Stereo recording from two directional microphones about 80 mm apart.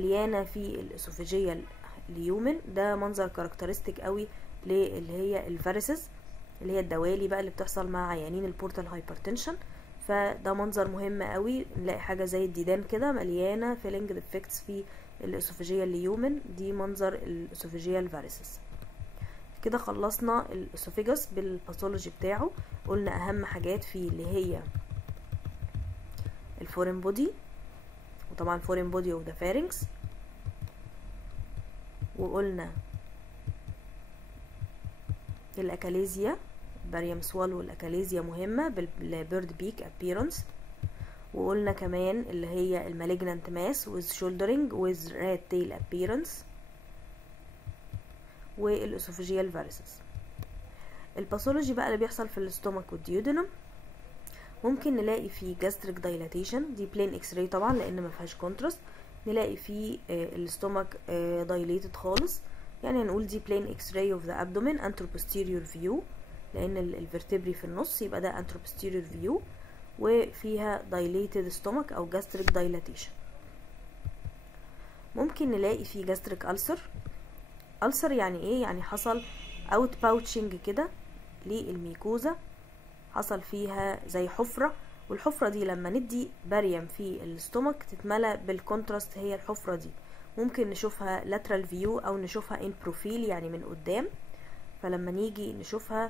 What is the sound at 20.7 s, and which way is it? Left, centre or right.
Speech, centre.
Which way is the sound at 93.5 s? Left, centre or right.
Centre.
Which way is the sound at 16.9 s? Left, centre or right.
Centre.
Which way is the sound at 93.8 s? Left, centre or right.
Centre.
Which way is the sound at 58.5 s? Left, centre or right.
Centre.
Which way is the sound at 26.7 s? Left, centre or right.
Centre.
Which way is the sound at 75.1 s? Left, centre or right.
Centre.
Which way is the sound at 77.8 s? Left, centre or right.
Centre.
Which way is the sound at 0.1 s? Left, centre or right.
Centre.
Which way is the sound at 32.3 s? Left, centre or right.
Centre.